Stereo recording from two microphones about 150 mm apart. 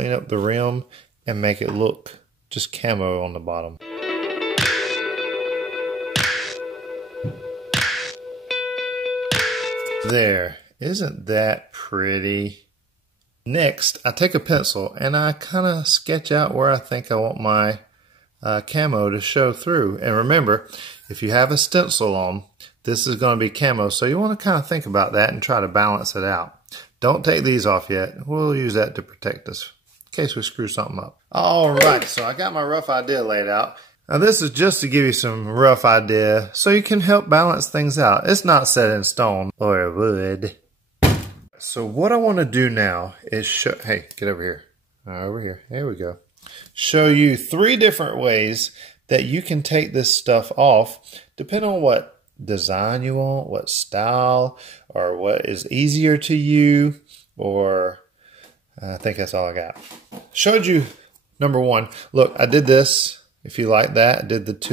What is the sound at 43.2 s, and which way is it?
Speech, 15° right (ahead or behind).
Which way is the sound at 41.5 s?
20° right (ahead or behind).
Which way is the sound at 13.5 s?
40° right (ahead or behind).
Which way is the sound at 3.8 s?
Centre (ahead or behind).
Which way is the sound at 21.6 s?
35° right (ahead or behind).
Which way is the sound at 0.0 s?
45° right (ahead or behind).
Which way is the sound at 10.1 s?
30° right (ahead or behind).